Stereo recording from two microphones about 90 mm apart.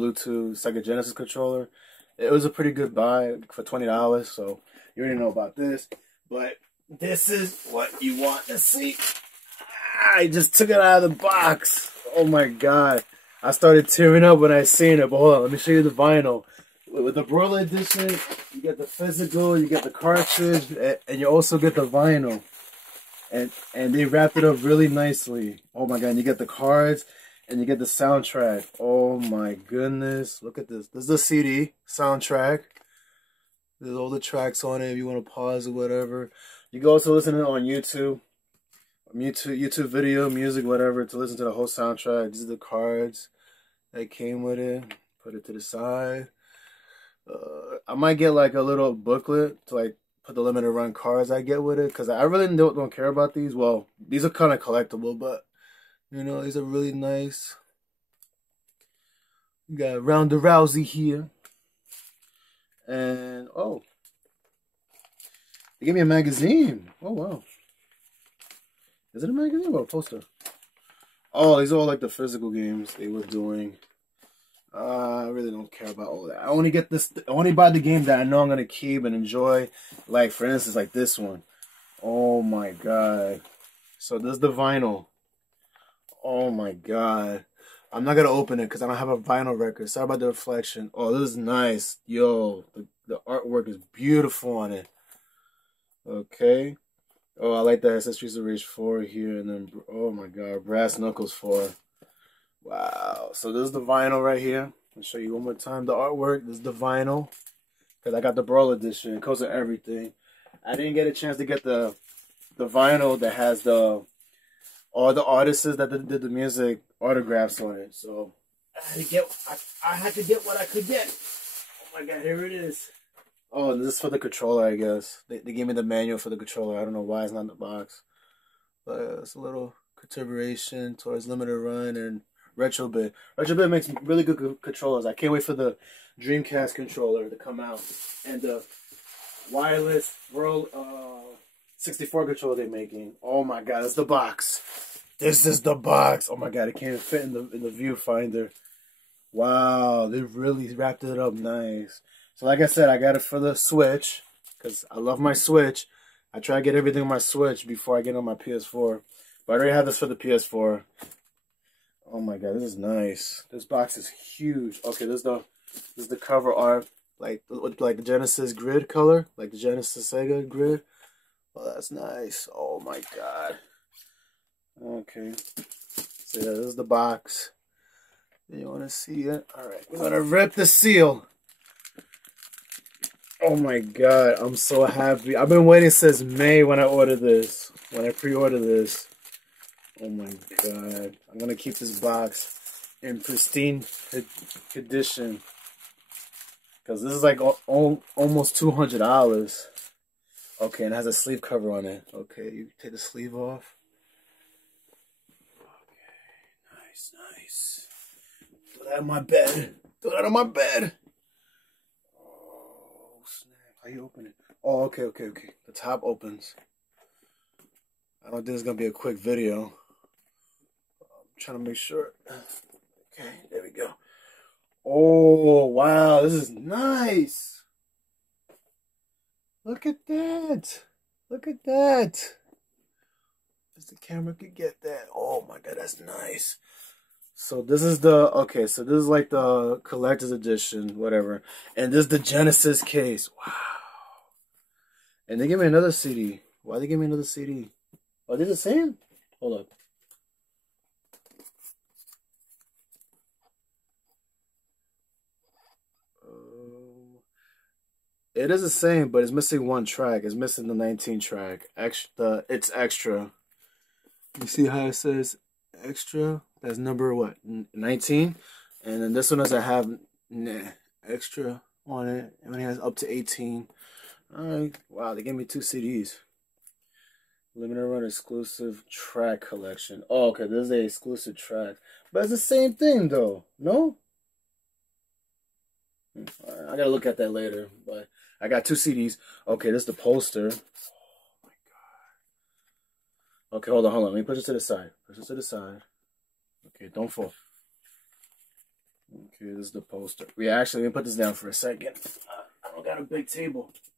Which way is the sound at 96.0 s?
Centre (ahead or behind).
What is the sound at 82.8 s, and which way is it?
Speech, 20° right (ahead or behind).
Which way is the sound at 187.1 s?
20° left (ahead or behind).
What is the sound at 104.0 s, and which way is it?
Speech, 5° right (ahead or behind).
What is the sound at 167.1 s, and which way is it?
Speech, centre (ahead or behind).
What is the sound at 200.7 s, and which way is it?
Speech, 35° right (ahead or behind).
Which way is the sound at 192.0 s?
30° right (ahead or behind).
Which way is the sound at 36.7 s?
20° left (ahead or behind).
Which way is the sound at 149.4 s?
45° right (ahead or behind).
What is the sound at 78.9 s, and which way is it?
Speech, 10° left (ahead or behind).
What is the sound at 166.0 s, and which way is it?
Speech, 35° right (ahead or behind).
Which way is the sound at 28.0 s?
20° right (ahead or behind).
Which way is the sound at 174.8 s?
20° right (ahead or behind).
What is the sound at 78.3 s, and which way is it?
Speech, 25° right (ahead or behind).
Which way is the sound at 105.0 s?
30° right (ahead or behind).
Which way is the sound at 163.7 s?
20° right (ahead or behind).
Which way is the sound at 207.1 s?
25° right (ahead or behind).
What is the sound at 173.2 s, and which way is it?
Speech, 20° right (ahead or behind).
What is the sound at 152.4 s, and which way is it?
Speech, 45° right (ahead or behind).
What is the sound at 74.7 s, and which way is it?
Speech, 10° right (ahead or behind).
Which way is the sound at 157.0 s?
10° right (ahead or behind).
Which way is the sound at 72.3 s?
15° left (ahead or behind).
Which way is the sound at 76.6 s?
70° right (ahead or behind).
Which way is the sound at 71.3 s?
Centre (ahead or behind).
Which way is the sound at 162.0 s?
45° left (ahead or behind).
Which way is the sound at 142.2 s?
45° right (ahead or behind).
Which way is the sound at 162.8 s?
20° left (ahead or behind).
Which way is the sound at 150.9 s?
30° right (ahead or behind).